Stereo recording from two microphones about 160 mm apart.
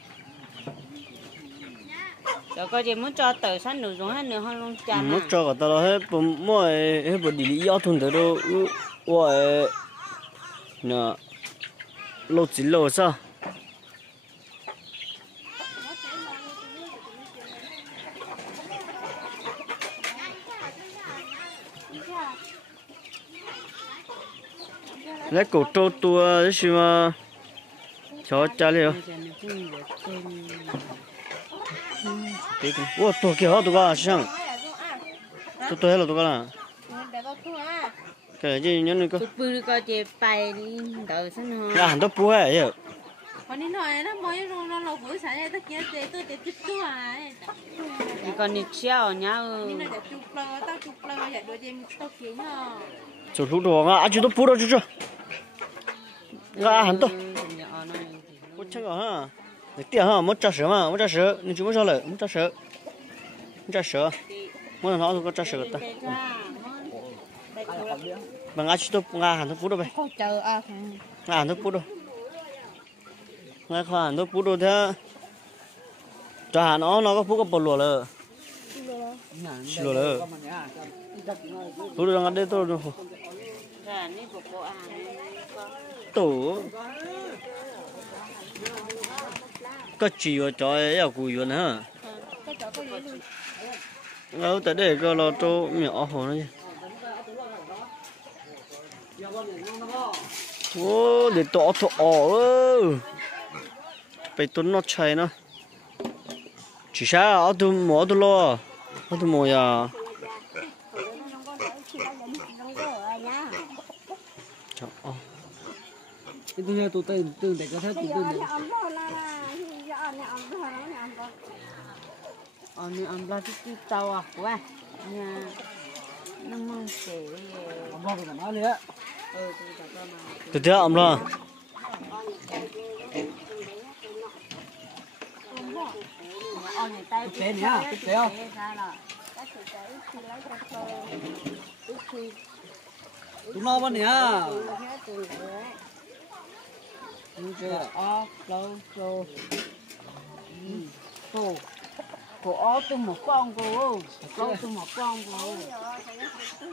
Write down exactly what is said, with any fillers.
rồi coi gì muốn cho tờ sẵn nụ giống hết nữa không luôn cha muốn cho cả tao hết bấm mỗi hết bữa đi lý thun tới đâu ôi nè lâu chín lâu sao lấy cổ trâu tua đấy mà cho cha liệu ủa tôi kia họ tụi con sang tôi tôi hello tụi con à cái gì nhớ nữa cơ tôi bự coi chị bài đỡ xin thôi à tôi bự ấy vậy còn đi nói nó mới nó nó lâu bữa sáng nay tôi kia tôi tôi tôi chụp tua à còn đi treo nhau chụp lơ tao chụp lơ vậy đôi em tao kia nhá chụp lúc đó à chú tôi bự đâu chú chú à hẳn tôi bự chắc rồi ha để tiền ha mất trả sữa mà mất trả sữa你怎么说了mất trả sữa mất trả sữa mất nó thôi có trả sữa ta bằng ai chú tôi ngà hẳn tôi bự đâu vậy ngà hẳn tôi bự đâu ngà hẳn tôi bự đâu thế cho hẳn nó nó có bự có bự lùa rồi lùa rồi bự đâu ngắt đây tôi đâu tổ có chỉ ở chỗ ấy ở cùi rồi nữa lâu tới đây cái lo chỗ nhỏ hồ nữa ô để tỏ tỏ ơ phải tuấn nó chạy nó chỉ sao ở tu mỏ tu lo ở tu mỏ ya cái thứ hai tụi tôi tương để có thể tụi tôi này anh này anh là cái tàu à của anh nhà nó mong sẽ ông lo cái nào đấy từ từ ông lo cái này nhá cái này không tụi nó bên này à chưa ốc lâu rồi cô cô ốc tôi một con cô cô tôi một con cô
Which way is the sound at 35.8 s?
Centre (ahead or behind).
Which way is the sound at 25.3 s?
10° right (ahead or behind).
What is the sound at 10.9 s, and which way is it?
Speech, 10° right (ahead or behind).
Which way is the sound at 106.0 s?
35° right (ahead or behind).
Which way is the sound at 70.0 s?
65° right (ahead or behind).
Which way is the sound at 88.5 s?
65° right (ahead or behind).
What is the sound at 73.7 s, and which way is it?
A man's voice, centre (ahead or behind).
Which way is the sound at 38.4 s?
5° right (ahead or behind).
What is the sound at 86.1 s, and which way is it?
A man's voice, 5° right (ahead or behind).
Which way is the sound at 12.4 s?
10° right (ahead or behind).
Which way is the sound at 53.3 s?
10° right (ahead or behind).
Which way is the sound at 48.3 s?
80° right.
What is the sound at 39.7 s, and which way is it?
A woman's voice, 75° right (ahead or behind).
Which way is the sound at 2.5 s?
60° right (ahead or behind).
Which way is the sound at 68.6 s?
5° right (ahead or behind).